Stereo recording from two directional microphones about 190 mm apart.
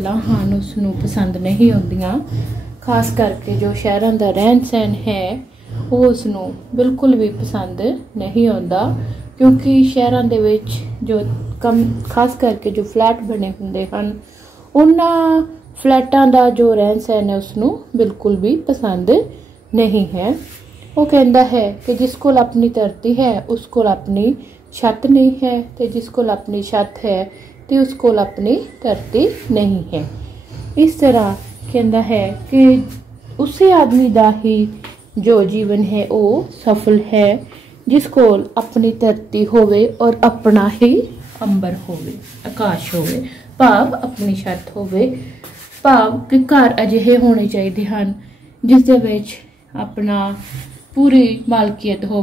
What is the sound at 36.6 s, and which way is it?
A woman's voice, 30° right (ahead or behind).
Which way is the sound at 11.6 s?
15° right (ahead or behind).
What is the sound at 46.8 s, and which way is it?
A woman's voice, 15° right (ahead or behind).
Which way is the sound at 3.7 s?
15° right (ahead or behind).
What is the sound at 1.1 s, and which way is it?
A woman's voice, 5° right (ahead or behind).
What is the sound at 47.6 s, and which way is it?
A woman's voice, 5° right (ahead or behind).